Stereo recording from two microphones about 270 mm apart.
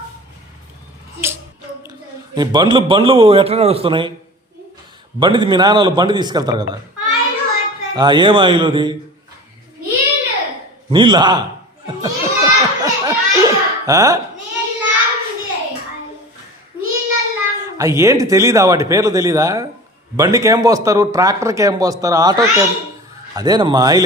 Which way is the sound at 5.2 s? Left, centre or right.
Centre.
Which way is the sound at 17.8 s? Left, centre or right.
Centre.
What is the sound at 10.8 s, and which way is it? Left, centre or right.
A man's voice, centre.